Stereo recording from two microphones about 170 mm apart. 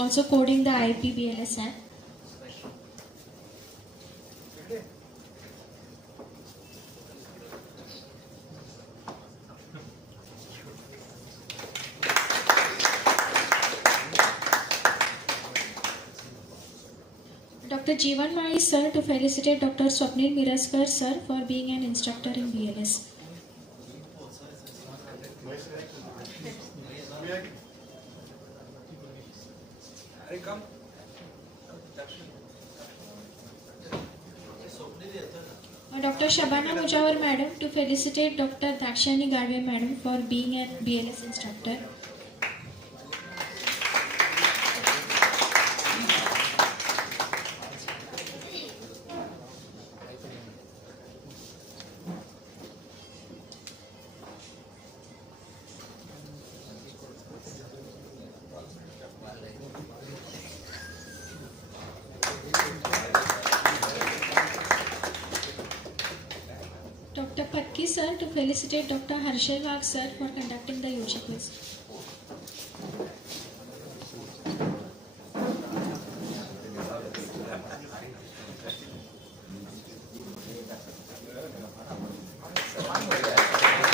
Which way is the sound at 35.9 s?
35° left (ahead or behind).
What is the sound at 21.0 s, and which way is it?
A woman's voice, 35° left (ahead or behind).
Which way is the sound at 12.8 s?
15° right (ahead or behind).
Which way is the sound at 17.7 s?
35° left (ahead or behind).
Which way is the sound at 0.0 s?
35° left (ahead or behind).